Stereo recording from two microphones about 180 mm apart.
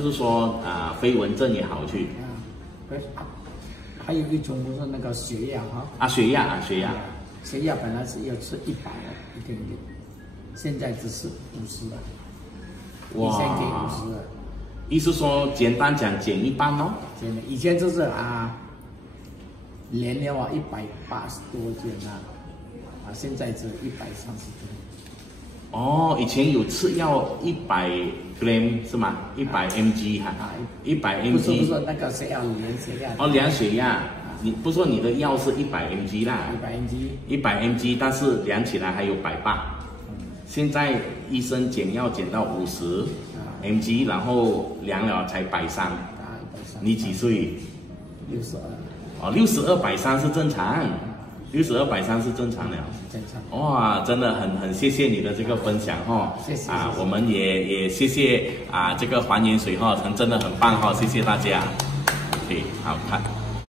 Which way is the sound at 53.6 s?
Centre (ahead or behind).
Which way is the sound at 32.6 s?
10° right (ahead or behind).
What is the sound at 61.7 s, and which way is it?
Clapping, 15° right (ahead or behind).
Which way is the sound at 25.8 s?
Centre (ahead or behind).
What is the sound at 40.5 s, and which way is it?
A man's voice, centre (ahead or behind).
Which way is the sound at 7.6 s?
15° right (ahead or behind).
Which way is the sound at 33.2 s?
Centre (ahead or behind).